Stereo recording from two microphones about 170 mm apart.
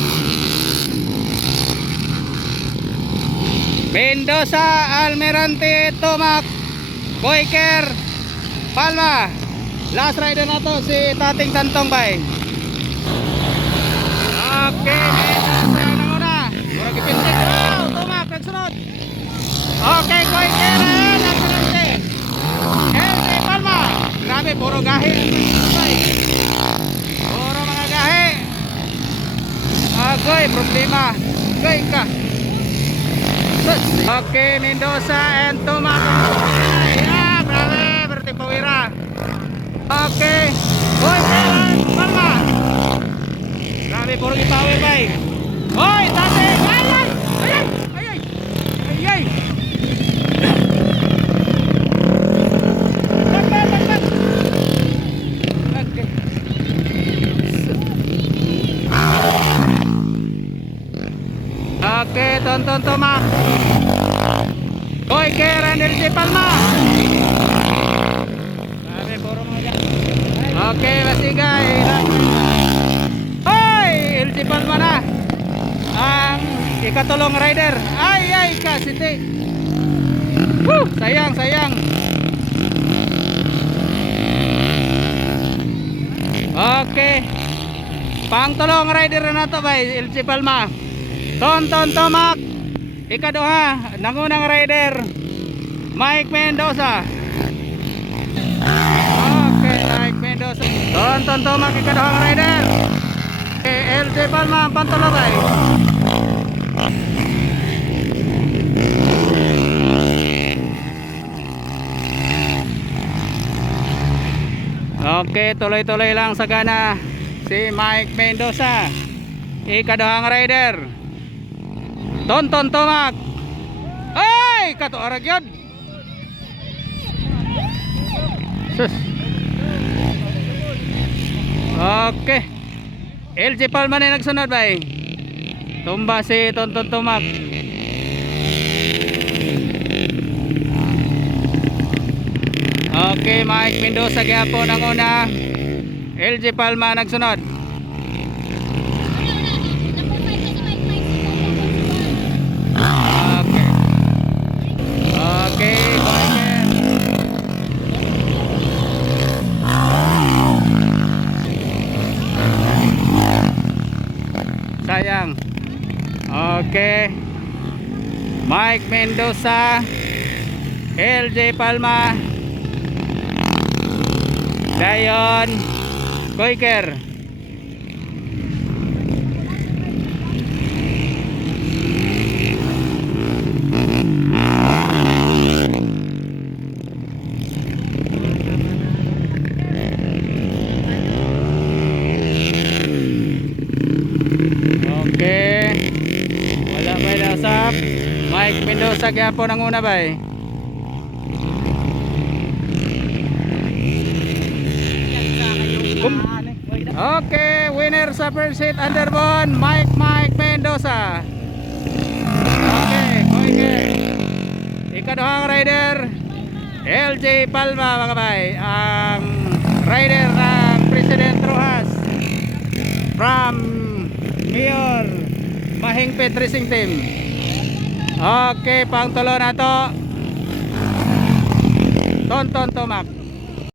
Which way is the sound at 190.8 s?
40° left (ahead or behind).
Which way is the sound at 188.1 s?
45° left (ahead or behind).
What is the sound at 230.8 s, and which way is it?
Vehicle, 15° left (ahead or behind).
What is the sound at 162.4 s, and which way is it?
Vehicle, 30° left (ahead or behind).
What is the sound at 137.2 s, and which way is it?
Vehicle, 75° left (ahead or behind).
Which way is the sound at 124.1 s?
20° left (ahead or behind).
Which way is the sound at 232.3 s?
25° left (ahead or behind).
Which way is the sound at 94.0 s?
10° left (ahead or behind).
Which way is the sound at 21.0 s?
20° left (ahead or behind).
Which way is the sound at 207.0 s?
20° left (ahead or behind).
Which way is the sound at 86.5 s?
25° left (ahead or behind).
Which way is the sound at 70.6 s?
20° left (ahead or behind).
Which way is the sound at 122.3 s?
20° left (ahead or behind).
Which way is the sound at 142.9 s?
15° left (ahead or behind).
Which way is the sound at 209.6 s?
25° left (ahead or behind).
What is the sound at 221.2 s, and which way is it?
Vehicle, 35° left (ahead or behind).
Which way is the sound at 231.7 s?
50° right (ahead or behind).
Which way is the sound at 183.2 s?
15° left (ahead or behind).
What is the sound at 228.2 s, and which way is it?
Speech, 30° left (ahead or behind).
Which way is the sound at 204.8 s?
90° left.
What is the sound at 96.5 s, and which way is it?
Speech, 10° left (ahead or behind).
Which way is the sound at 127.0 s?
50° right (ahead or behind).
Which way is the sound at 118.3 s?
35° left (ahead or behind).